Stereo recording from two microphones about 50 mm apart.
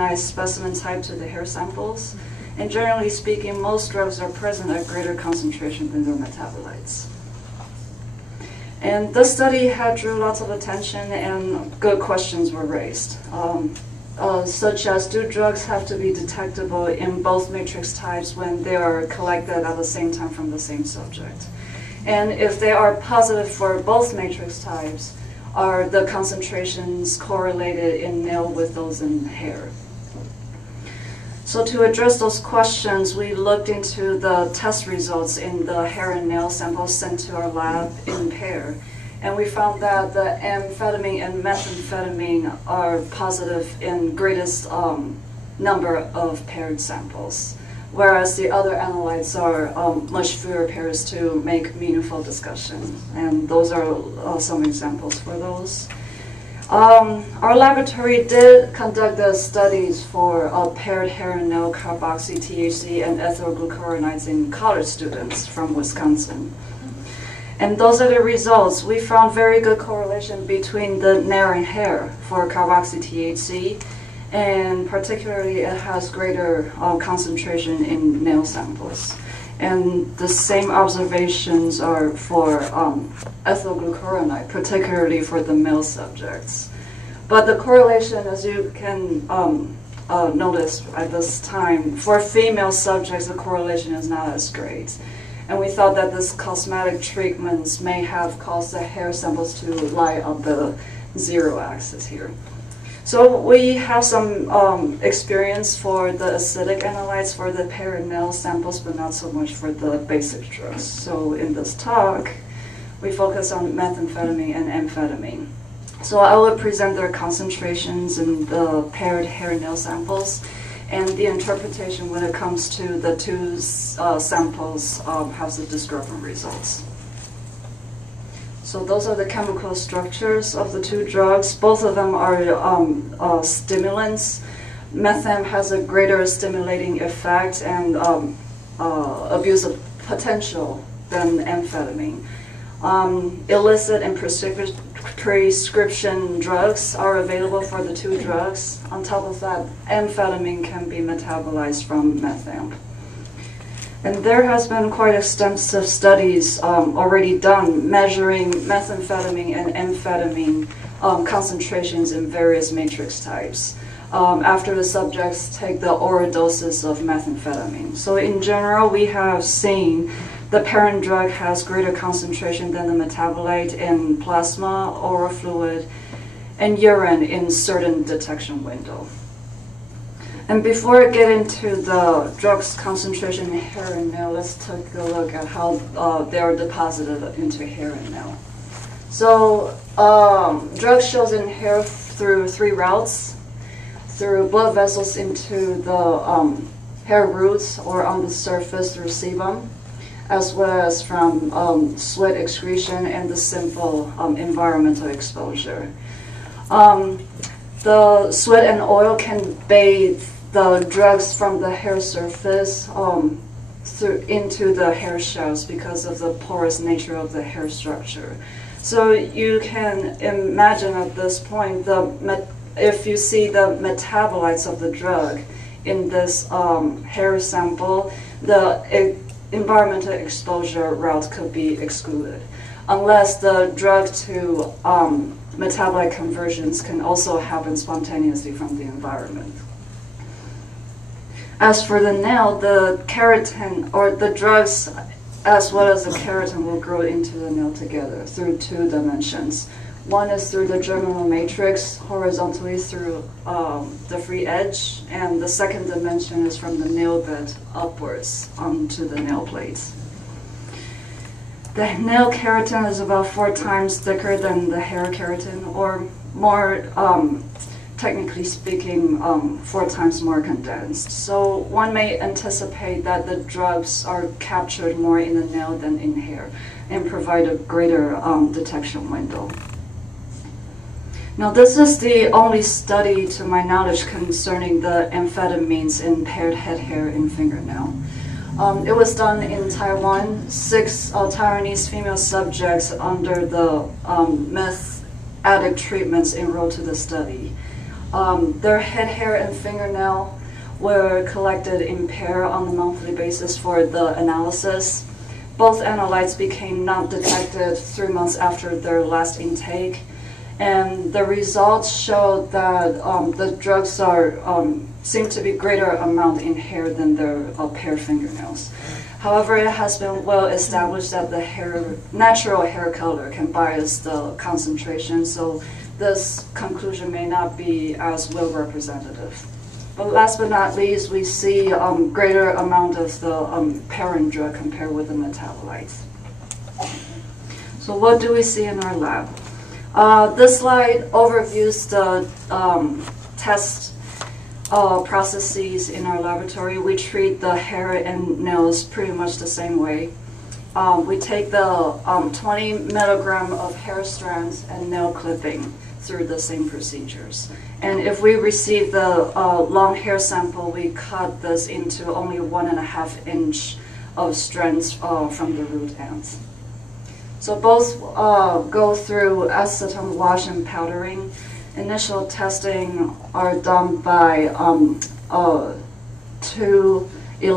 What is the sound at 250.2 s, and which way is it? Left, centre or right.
Speech, left.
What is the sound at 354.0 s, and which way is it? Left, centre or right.
A woman's voice, centre.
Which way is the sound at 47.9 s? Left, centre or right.
Centre.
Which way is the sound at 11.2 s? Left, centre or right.
Centre.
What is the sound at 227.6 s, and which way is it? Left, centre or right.
A woman's voice, centre.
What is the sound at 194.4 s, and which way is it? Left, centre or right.
A woman's voice, centre.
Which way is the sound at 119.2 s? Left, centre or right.
Left.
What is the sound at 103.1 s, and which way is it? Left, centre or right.
Speech, centre.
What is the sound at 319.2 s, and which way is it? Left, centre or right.
A woman's voice, centre.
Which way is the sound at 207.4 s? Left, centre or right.
Left.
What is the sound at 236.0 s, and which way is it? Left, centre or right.
Speech, centre.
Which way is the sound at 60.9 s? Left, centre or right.
Left.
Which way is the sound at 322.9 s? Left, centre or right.
Centre.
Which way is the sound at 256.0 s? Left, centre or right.
Left.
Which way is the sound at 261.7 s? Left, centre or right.
Left.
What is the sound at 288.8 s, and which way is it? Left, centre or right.
Speech, centre.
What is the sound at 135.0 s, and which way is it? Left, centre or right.
A woman's voice, centre.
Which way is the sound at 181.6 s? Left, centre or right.
Left.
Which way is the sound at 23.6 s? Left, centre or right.
Left.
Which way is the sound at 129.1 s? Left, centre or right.
Left.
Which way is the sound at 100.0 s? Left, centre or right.
Left.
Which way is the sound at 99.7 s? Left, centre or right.
Left.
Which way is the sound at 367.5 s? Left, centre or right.
Left.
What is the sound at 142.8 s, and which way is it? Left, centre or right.
Speech, centre.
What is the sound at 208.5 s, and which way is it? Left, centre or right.
Speech, left.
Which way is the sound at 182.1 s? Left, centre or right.
Left.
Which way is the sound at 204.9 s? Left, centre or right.
Left.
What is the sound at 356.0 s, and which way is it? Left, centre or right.
Speech, centre.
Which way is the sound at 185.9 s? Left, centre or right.
Centre.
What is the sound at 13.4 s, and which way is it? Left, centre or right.
A woman's voice, centre.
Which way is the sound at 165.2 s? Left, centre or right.
Centre.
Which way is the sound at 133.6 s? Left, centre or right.
Left.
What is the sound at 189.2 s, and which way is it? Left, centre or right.
Speech, left.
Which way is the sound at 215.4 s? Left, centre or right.
Centre.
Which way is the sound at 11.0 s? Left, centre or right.
Left.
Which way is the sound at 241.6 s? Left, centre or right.
Left.